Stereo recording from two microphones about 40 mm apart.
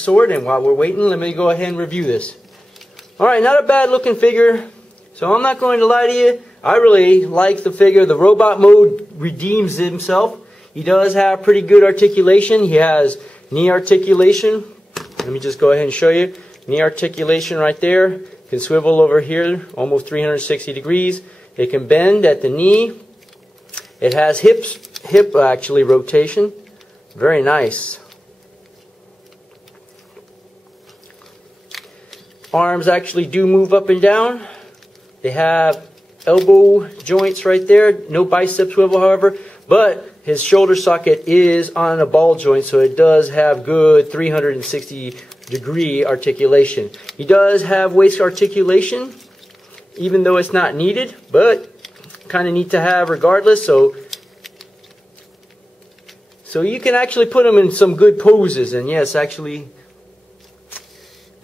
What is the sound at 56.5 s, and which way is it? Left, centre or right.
A man's voice, left.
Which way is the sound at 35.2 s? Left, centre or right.
Left.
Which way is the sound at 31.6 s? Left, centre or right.
Centre.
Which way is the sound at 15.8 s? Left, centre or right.
Left.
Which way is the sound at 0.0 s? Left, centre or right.
Left.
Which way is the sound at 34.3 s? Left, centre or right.
Centre.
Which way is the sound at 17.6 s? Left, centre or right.
Left.